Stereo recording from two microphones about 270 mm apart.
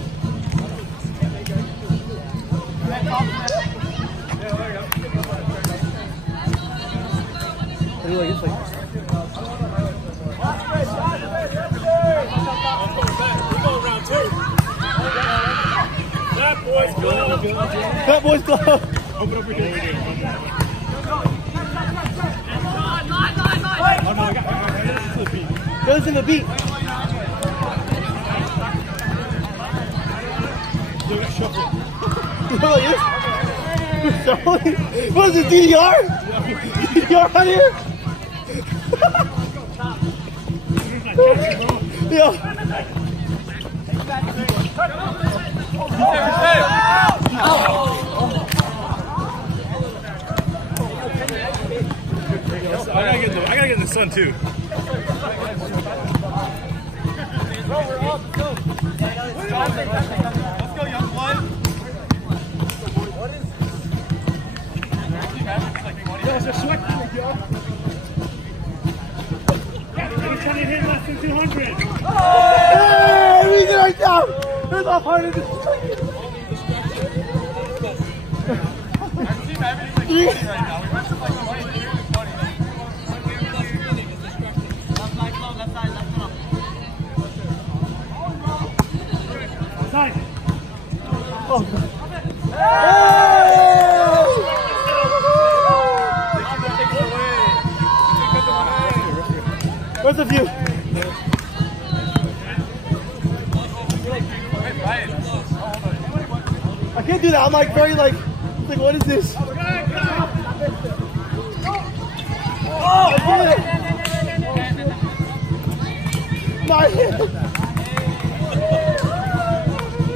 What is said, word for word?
That boy's glove. Open up your game. Oh no, I got, I got, I got, I got, goes in the beat. They got shuffled. Really? What is it, D D R? D D R right here? Yeah. I gotta get in the, I gotta get in the sun too. Let's go, young blood. What is this? Yo, it's a sweat comic, yo. We're trying to hit less than two hundred. Hey, we get right down. There's off harder than Our team average is like twenty right now. We went from like twenty-two to twenty. Left side, slow, left side, left side. Side. Oh. Hey! Where's the view? I can't do that. I'm like very like, like what is this? Oh, I did it! My hand!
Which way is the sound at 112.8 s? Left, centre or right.
Centre.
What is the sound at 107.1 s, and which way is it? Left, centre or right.
A man's voice, left.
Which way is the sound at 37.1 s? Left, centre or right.
Left.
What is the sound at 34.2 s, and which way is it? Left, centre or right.
A man's voice, left.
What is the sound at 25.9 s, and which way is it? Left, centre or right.
Speech, left.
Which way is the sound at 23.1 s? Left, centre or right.
Centre.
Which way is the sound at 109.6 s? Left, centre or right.
Centre.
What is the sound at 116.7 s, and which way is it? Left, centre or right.
Speech, left.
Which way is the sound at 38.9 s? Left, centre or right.
Left.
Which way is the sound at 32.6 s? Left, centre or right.
Left.